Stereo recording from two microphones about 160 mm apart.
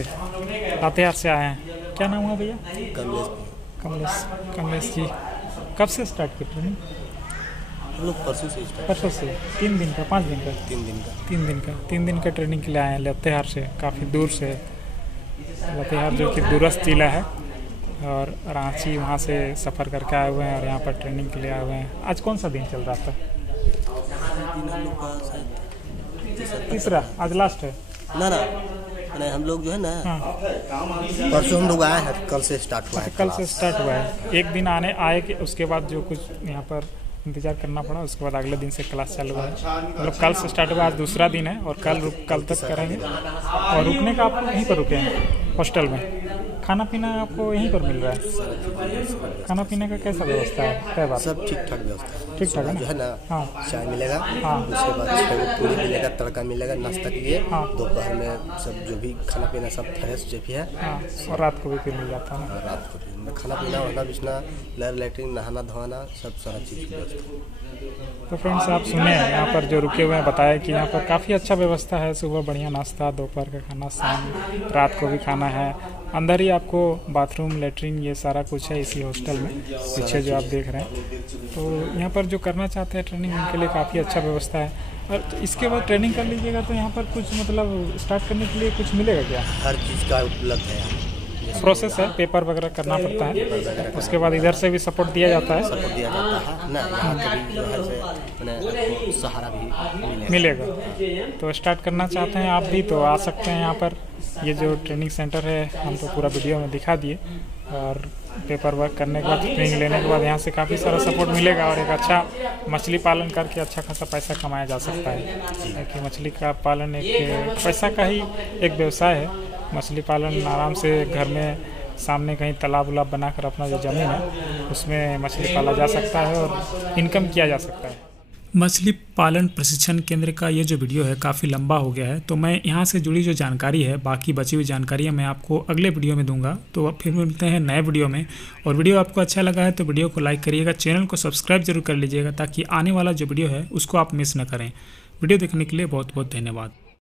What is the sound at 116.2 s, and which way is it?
A man's voice, 5° left (ahead or behind).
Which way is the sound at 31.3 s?
25° right (ahead or behind).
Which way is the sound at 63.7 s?
25° right (ahead or behind).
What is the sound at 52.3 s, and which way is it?
A man's voice, centre (ahead or behind).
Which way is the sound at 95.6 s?
20° right (ahead or behind).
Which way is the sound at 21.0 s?
5° left (ahead or behind).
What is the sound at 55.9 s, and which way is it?
Speech, 30° right (ahead or behind).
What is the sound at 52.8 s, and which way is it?
Speech, 25° right (ahead or behind).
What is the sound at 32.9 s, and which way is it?
A man's voice, 5° right (ahead or behind).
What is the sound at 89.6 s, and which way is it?
A man's voice, 20° right (ahead or behind).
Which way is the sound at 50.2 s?
15° left (ahead or behind).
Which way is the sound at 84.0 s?
5° left (ahead or behind).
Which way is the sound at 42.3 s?
Centre (ahead or behind).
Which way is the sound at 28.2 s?
20° right (ahead or behind).